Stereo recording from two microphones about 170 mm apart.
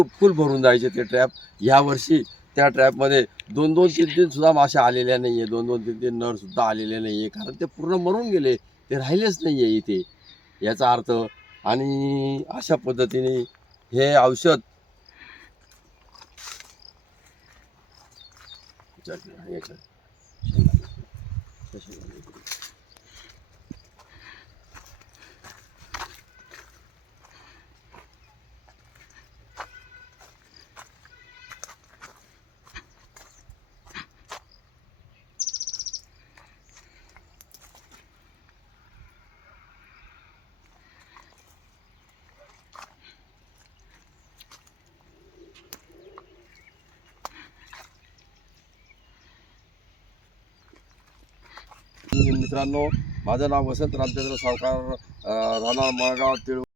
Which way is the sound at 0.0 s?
10° right (ahead or behind).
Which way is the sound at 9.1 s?
30° right (ahead or behind).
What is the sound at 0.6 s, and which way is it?
Speech, 30° right (ahead or behind).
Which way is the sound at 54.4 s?
15° right (ahead or behind).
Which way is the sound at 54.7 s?
15° right (ahead or behind).